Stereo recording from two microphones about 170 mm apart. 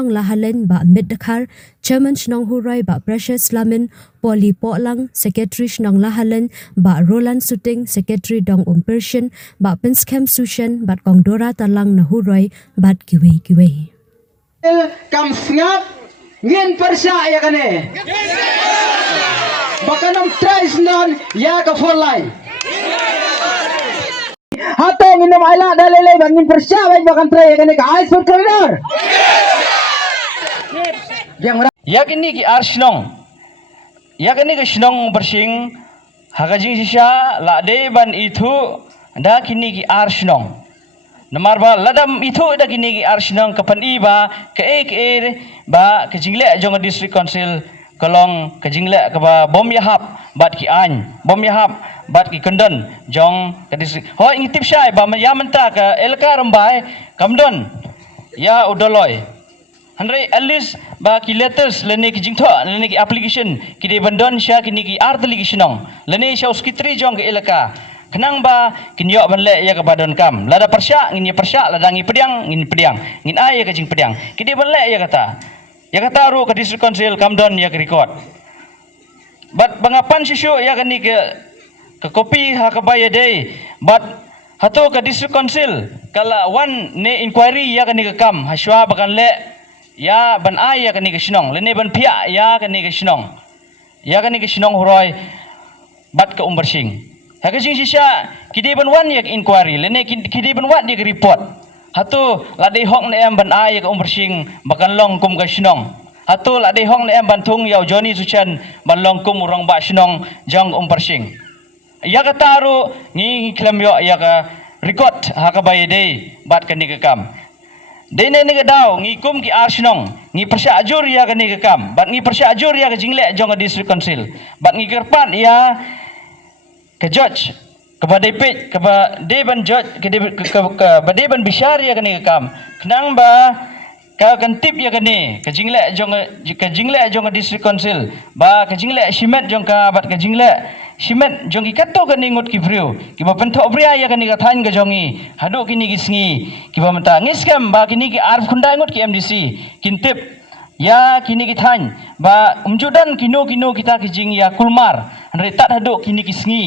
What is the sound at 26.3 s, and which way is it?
Speech, 10° left (ahead or behind).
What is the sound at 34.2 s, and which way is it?
A man's voice, 35° left (ahead or behind).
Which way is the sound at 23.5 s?
5° right (ahead or behind).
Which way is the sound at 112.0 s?
40° left (ahead or behind).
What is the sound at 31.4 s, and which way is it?
A man's voice, 25° left (ahead or behind).